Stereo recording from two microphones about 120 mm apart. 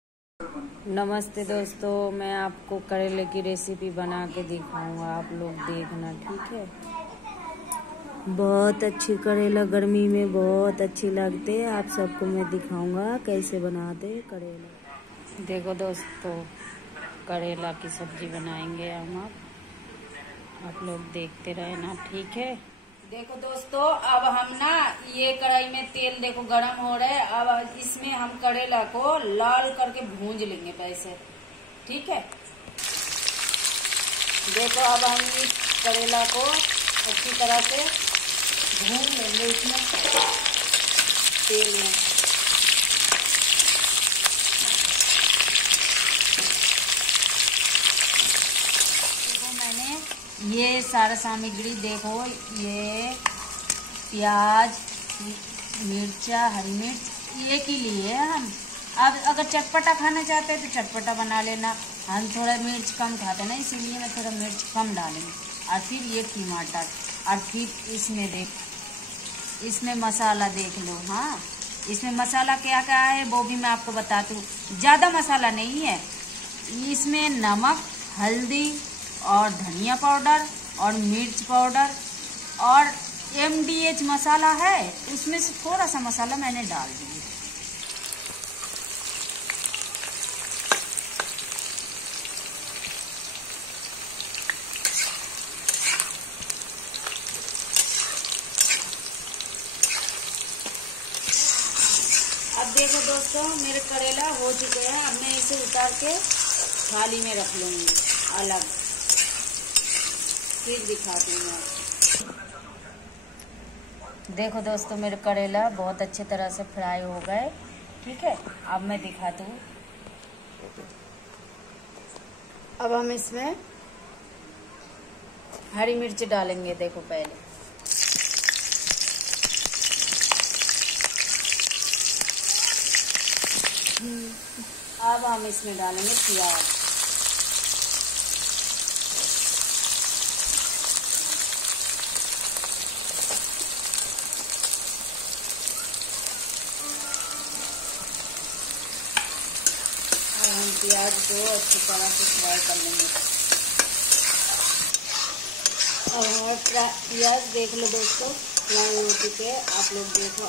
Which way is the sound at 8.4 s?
20° left (ahead or behind).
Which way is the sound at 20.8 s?
15° right (ahead or behind).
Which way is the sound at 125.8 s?
20° left (ahead or behind).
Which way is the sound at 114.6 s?
25° left (ahead or behind).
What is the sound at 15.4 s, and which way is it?
Speech, 15° right (ahead or behind).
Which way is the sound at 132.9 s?
20° right (ahead or behind).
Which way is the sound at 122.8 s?
15° left (ahead or behind).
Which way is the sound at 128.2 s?
15° right (ahead or behind).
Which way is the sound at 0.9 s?
20° left (ahead or behind).